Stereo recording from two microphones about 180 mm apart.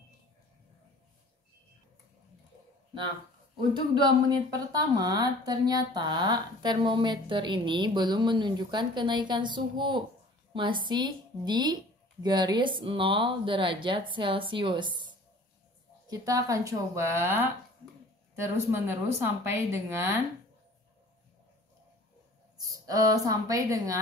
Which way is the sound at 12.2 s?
25° right (ahead or behind).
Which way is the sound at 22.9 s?
20° right (ahead or behind).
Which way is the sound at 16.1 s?
20° right (ahead or behind).